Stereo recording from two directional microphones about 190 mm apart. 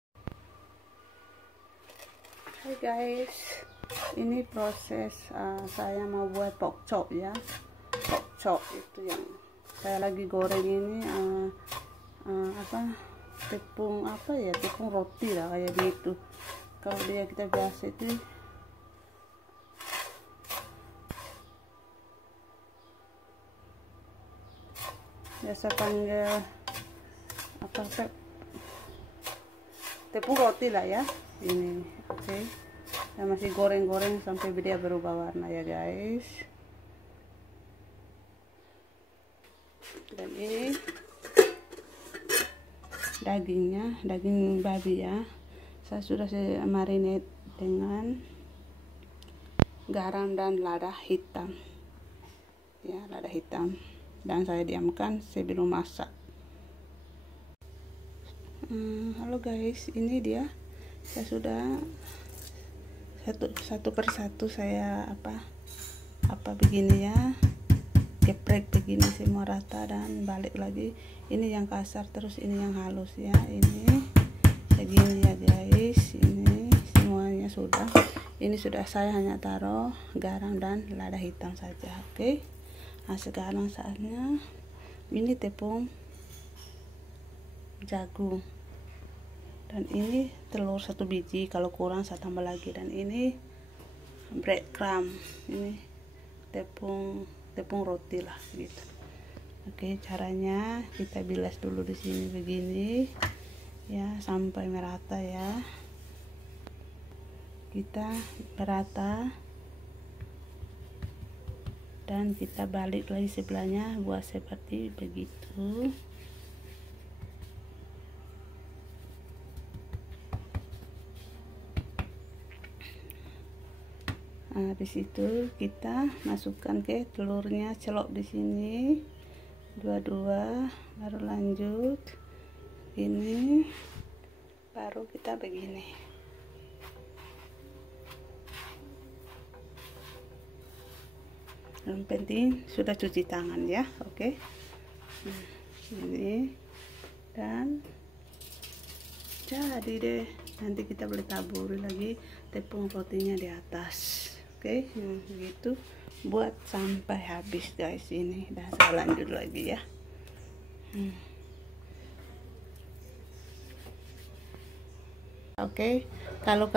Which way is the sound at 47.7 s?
Centre (ahead or behind).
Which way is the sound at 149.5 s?
Centre (ahead or behind).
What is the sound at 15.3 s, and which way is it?
Speech, 5° right (ahead or behind).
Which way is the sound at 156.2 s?
5° right (ahead or behind).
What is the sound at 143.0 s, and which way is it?
Speech, centre (ahead or behind).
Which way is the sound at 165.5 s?
5° right (ahead or behind).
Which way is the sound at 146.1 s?
Centre (ahead or behind).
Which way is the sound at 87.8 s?
Centre (ahead or behind).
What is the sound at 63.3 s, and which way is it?
A woman's voice, 5° left (ahead or behind).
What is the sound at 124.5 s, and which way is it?
Speech, centre (ahead or behind).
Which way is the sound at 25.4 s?
15° right (ahead or behind).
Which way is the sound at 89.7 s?
Centre (ahead or behind).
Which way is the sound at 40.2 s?
Centre (ahead or behind).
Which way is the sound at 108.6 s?
5° right (ahead or behind).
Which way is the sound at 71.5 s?
5° right (ahead or behind).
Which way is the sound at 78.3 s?
Centre (ahead or behind).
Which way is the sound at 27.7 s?
20° right (ahead or behind).